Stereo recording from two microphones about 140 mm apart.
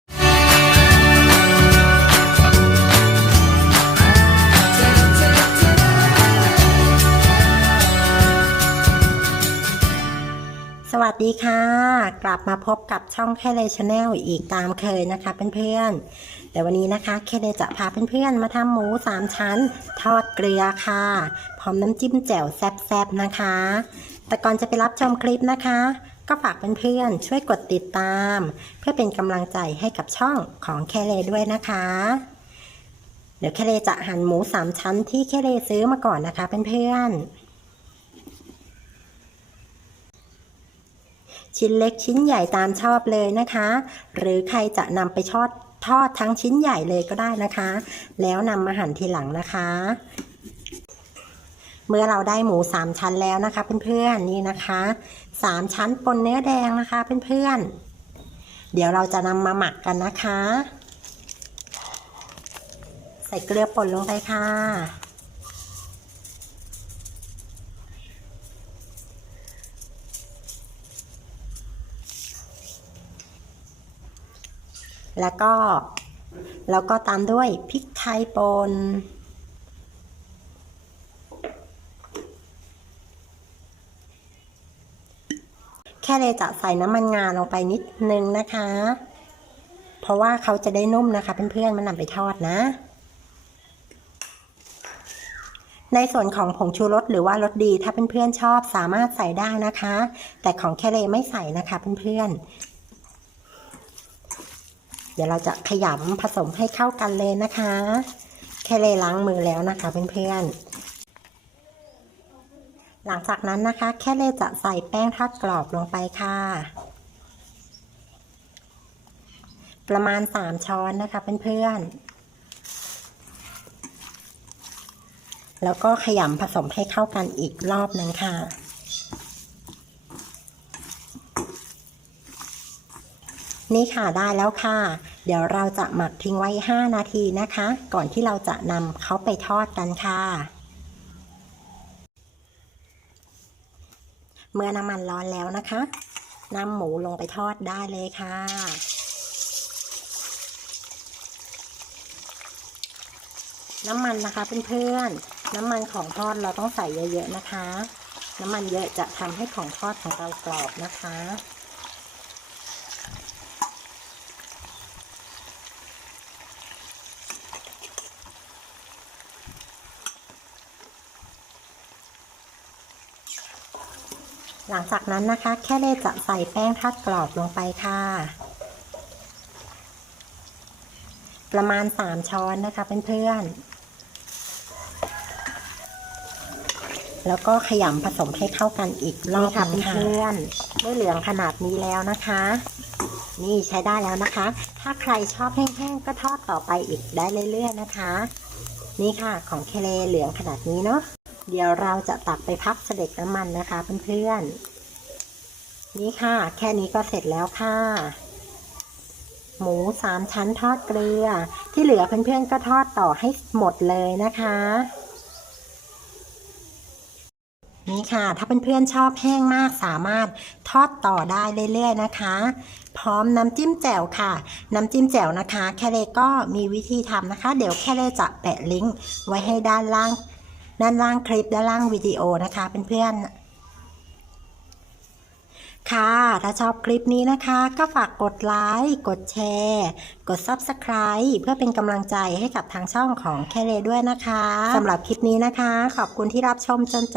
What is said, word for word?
สวัสดีค่ะกลับมาพบกับช่องแค่เลยชาแนลอีกตามเคยนะคะเพื่อนๆแต่วันนี้นะคะแค่เลยจะพาเพื่อนๆมาทำหมูสามชั้นทอดเกลือค่ะพร้อมน้ำจิ้มแจ่วแซ่บๆนะคะแต่ก่อนจะไปรับชมคลิปนะคะก็ฝากเพื่อนๆช่วยกดติดตามเพื่อเป็นกำลังใจให้กับช่องของแค่เลยด้วยนะคะเดี๋ยวแค่เลยจะหั่นหมูสามชั้นที่แค่เลยซื้อมาก่อนนะคะเพื่อนๆชิ้นเล็กชิ้นใหญ่ตามชอบเลยนะคะหรือใครจะนำไปทอดทอดทั้งชิ้นใหญ่เลยก็ได้นะคะแล้วนำมาหั่นทีหลังนะคะเมื่อเราได้หมูสามชั้นแล้วนะคะเพื่อนๆนี่นะคะสามชั้นปนเนื้อแดงนะคะเพื่อนๆเดี๋ยวเราจะนำมาหมักกันนะคะใส่เกลือป่นลงไปค่ะแล้วก็แล้วก็ตามด้วยพริกไทยป่นแค่เลยจะใส่น้ำมันงาลงไปนิดนึงนะคะเพราะว่าเขาจะได้นุ่มนะคะเพื่อนๆมันนำไปทอดนะในส่วนของผงชูรสหรือว่ารสดีถ้าเพื่อนๆชอบสามารถใส่ได้นะคะแต่ของแค่เลยไม่ใส่นะคะเพื่อนๆเดี๋ยวเราจะขยำผสมให้เข้ากันเลยนะคะแค่เลยล้างมือแล้วนะคะเพื่อนๆหลังจากนั้นนะคะแค่เลยจะใส่แป้งทอดกรอบลงไปค่ะประมาณสามช้อนนะคะเพื่อนๆแล้วก็ขยำผสมให้เข้ากันอีกรอบหนึ่งค่ะนี่ค่ะได้แล้วค่ะเดี๋ยวเราจะหมักทิ้งไว้ห้านาทีนะคะก่อนที่เราจะนำเขาไปทอดกันค่ะเมื่อน้ำมันร้อนแล้วนะคะนำหมูลงไปทอดได้เลยค่ะน้ำมันนะคะเพื่อนๆน้ำมันของทอดเราต้องใส่เยอะๆนะคะน้ำมันเยอะจะทำให้ของทอดของเรากรอบนะคะหลังจากนั้นนะคะแค่เลยจะใส่แป้งทอดกรอบลงไปค่ะประมาณสามช้อนนะคะเพื่อนๆแล้วก็ขยำผสมให้เข้ากันอีกรอบค่ะเพื่อนๆได้เหลืองขนาดนี้แล้วนะคะนี่ใช้ได้แล้วนะคะถ้าใครชอบแห้งๆก็ทอดต่อไปอีกได้เรื่อยๆนะคะนี่ค่ะของแค่เลยเหลืองขนาดนี้เนาะเดี๋ยวเราจะตักไปพักเสด็จน้ำมันนะคะเพื่อนๆนี่ค่ะแค่นี้ก็เสร็จแล้วค่ะหมูสามชั้นทอดเกลือที่เหลือเพื่อนๆก็ทอดต่อให้หมดเลยนะคะนี่ค่ะถ้าเพื่อนๆชอบแห้งมากสามารถทอดต่อได้เรื่อยๆนะคะพร้อมน้ำจิ้มแจ่วค่ะน้ำจิ้มแจ่วนะคะแค่เลยก็มีวิธีทำนะคะเดี๋ยวแค่เลยจะแปะลิงก์ไว้ให้ด้านล่างด้านล่างคลิปด้านล่างวิดีโอนะคะเพื่อนๆค่ะถ้าชอบคลิปนี้นะคะก็ฝากกดไลค์กดแชร์กด ซับสไครบ์ เพื่อเป็นกำลังใจให้กับทางช่องของแค่เลยด้วยนะคะสำหรับคลิปนี้นะคะขอบคุณที่รับชมจนจบ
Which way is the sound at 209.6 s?
15° right (ahead or behind).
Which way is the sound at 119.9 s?
15° right (ahead or behind).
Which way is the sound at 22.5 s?
10° right (ahead or behind).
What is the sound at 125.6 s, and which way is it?
A woman's voice, 15° right (ahead or behind).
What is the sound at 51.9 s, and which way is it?
Speech, 10° right (ahead or behind).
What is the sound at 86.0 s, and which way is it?
A woman's voice, 15° right (ahead or behind).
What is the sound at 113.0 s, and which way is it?
A woman's voice, 15° right (ahead or behind).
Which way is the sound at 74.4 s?
55° right (ahead or behind).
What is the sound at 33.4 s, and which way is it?
Speech, 10° right (ahead or behind).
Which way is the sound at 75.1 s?
10° right (ahead or behind).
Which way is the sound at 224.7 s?
5° right (ahead or behind).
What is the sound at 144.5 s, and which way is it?
A woman's voice, 15° right (ahead or behind).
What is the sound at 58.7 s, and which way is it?
Speech, 10° right (ahead or behind).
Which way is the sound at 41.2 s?
10° right (ahead or behind).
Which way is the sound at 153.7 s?
10° right (ahead or behind).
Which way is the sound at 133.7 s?
10° right (ahead or behind).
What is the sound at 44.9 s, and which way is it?
Speech, 10° right (ahead or behind).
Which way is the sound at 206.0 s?
15° right (ahead or behind).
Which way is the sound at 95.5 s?
10° right (ahead or behind).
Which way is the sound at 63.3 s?
10° right (ahead or behind).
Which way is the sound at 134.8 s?
10° right (ahead or behind).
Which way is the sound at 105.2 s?
15° right (ahead or behind).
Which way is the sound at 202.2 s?
20° right (ahead or behind).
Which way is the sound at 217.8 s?
5° right (ahead or behind).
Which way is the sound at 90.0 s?
15° right (ahead or behind).